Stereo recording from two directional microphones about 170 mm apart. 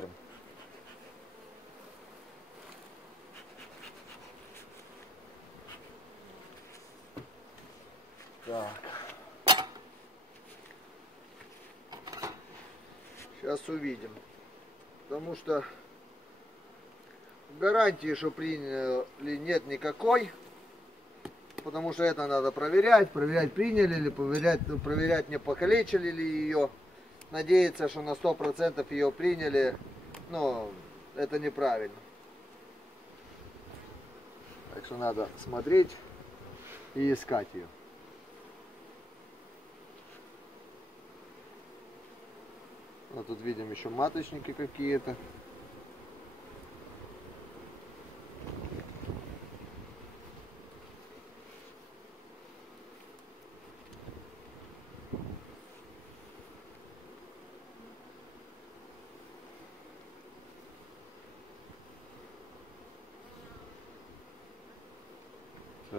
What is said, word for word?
Так. Сейчас увидим. Потому что гарантии, что приняли, нет никакой. Потому что это надо проверять. Проверять, приняли ли, проверять, проверять, не покалечили ли ее. Надеяться, что на сто процентов ее приняли. Но это неправильно. Так что надо смотреть и искать ее. Вот тут видим еще маточники какие-то. Так.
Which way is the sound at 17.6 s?
5° right (ahead or behind).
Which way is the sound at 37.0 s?
15° left (ahead or behind).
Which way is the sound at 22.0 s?
5° left (ahead or behind).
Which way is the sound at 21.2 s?
Centre (ahead or behind).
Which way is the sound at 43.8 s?
20° left (ahead or behind).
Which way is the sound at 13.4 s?
5° left (ahead or behind).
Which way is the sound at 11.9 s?
20° right (ahead or behind).